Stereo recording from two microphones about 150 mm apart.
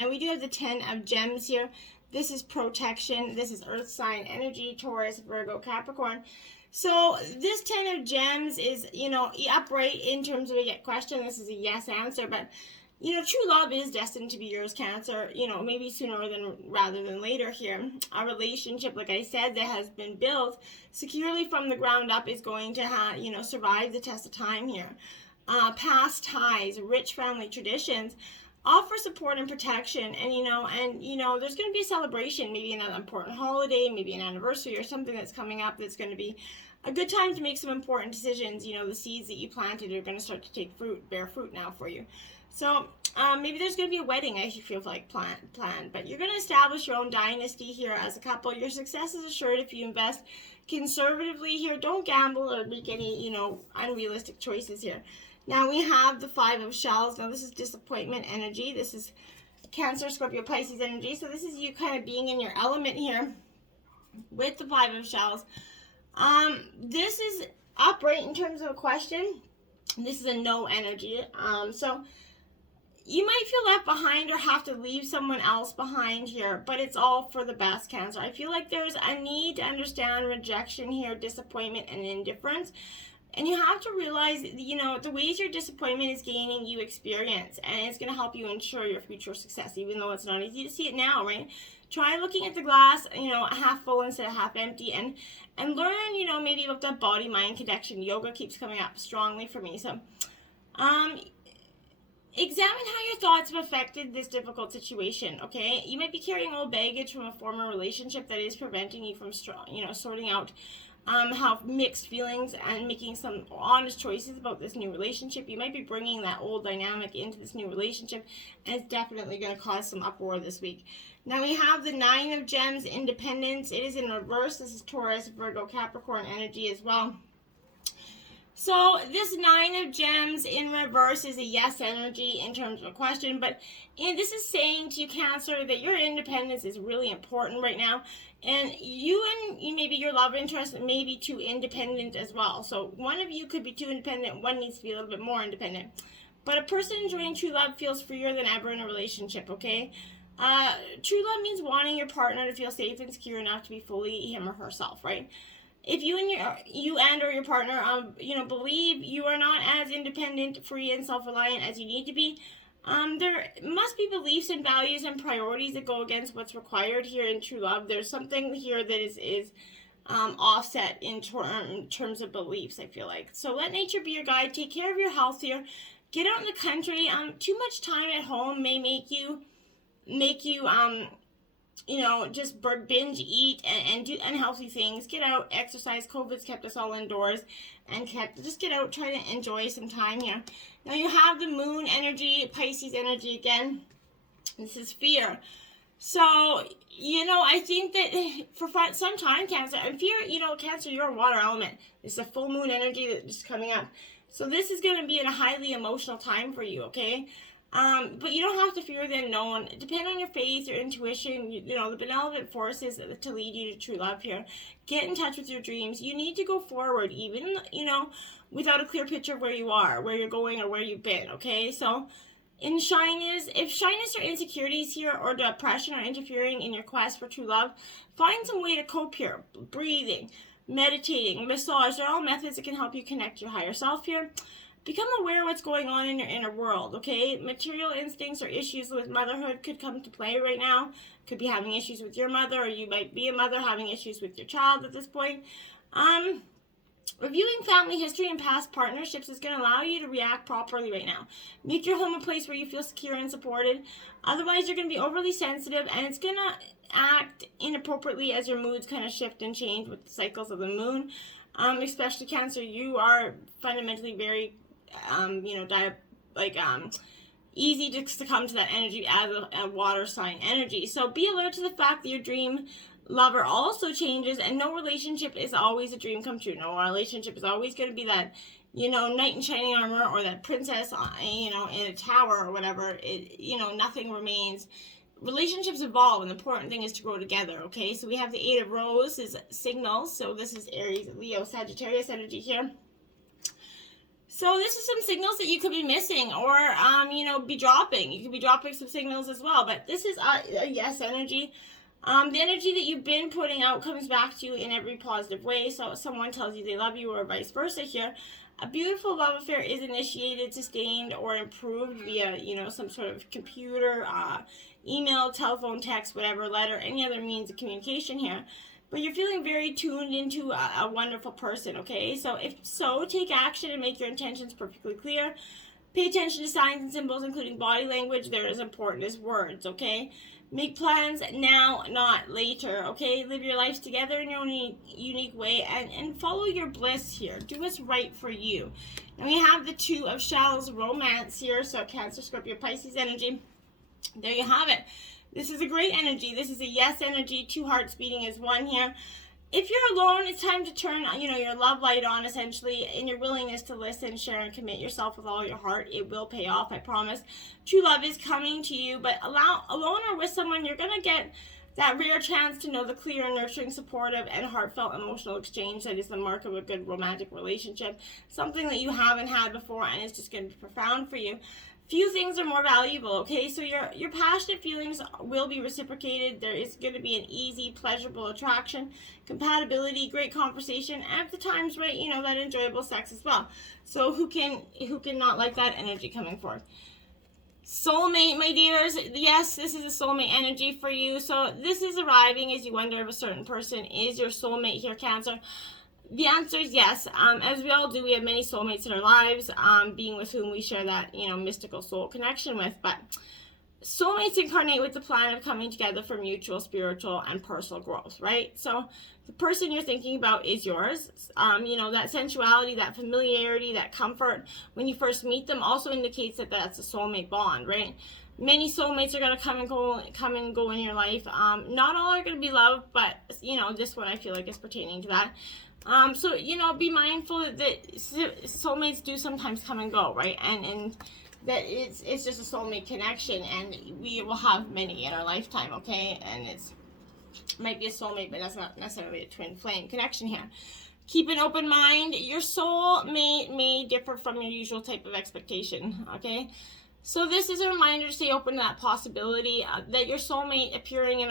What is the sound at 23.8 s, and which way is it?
A woman's voice, 45° left (ahead or behind).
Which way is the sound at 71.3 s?
35° left (ahead or behind).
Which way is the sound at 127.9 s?
45° left (ahead or behind).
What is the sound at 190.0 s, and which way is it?
A woman's voice, 45° left (ahead or behind).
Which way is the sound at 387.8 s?
40° left (ahead or behind).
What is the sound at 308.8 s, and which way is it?
A woman's voice, 35° left (ahead or behind).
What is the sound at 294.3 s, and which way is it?
A woman's voice, 45° left (ahead or behind).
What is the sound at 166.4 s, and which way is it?
Speech, 40° left (ahead or behind).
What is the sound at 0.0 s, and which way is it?
Speech, 45° left (ahead or behind).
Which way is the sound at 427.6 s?
30° left (ahead or behind).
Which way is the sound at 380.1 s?
40° left (ahead or behind).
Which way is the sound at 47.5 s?
45° left (ahead or behind).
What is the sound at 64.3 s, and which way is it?
A woman's voice, 50° left (ahead or behind).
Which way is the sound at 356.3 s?
40° left (ahead or behind).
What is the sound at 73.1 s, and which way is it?
A woman's voice, 40° left (ahead or behind).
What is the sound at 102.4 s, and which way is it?
A woman's voice, 40° left (ahead or behind).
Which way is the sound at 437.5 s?
40° left (ahead or behind).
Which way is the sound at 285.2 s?
45° left (ahead or behind).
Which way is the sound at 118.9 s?
40° left (ahead or behind).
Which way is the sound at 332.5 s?
40° left (ahead or behind).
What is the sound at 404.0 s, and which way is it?
Speech, 35° left (ahead or behind).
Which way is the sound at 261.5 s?
40° left (ahead or behind).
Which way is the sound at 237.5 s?
40° left (ahead or behind).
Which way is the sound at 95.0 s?
40° left (ahead or behind).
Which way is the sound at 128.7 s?
45° left (ahead or behind).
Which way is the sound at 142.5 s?
40° left (ahead or behind).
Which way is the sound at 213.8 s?
40° left (ahead or behind).